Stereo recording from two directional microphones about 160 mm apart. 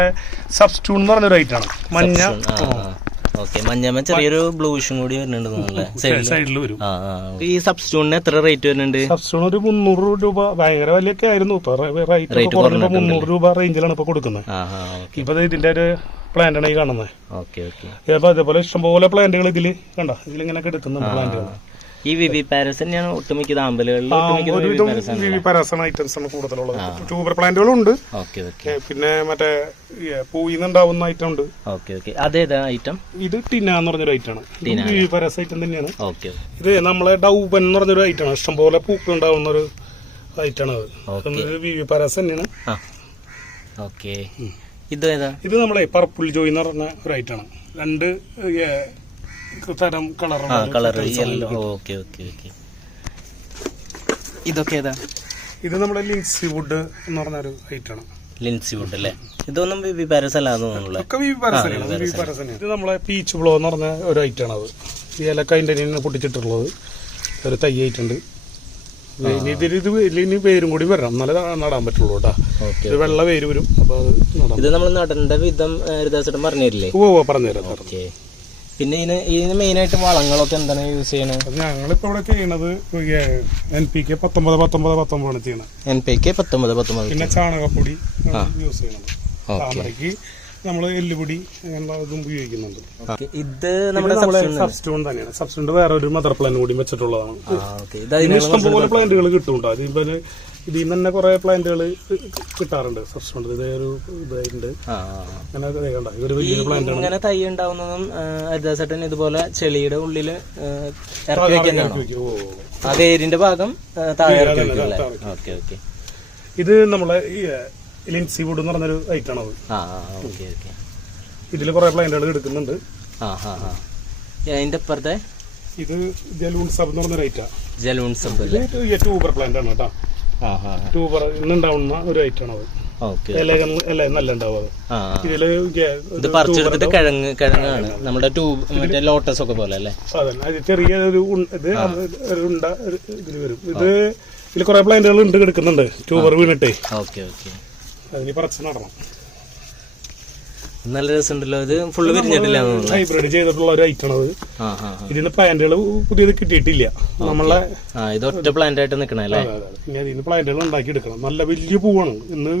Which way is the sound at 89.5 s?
5° left (ahead or behind).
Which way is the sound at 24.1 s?
30° left (ahead or behind).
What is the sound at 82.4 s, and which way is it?
Speech, 40° right (ahead or behind).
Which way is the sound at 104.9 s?
15° right (ahead or behind).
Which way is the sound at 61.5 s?
10° right (ahead or behind).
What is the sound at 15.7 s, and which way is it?
Speech, centre (ahead or behind).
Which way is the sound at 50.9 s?
50° left (ahead or behind).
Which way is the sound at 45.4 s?
50° left (ahead or behind).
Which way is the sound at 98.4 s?
40° right (ahead or behind).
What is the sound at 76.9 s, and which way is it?
Speech, 10° right (ahead or behind).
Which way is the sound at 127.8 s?
10° right (ahead or behind).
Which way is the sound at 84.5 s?
40° right (ahead or behind).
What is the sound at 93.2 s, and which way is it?
Speech, 15° right (ahead or behind).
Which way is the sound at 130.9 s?
30° right (ahead or behind).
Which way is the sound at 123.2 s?
10° right (ahead or behind).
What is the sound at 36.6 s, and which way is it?
A man's voice, 40° left (ahead or behind).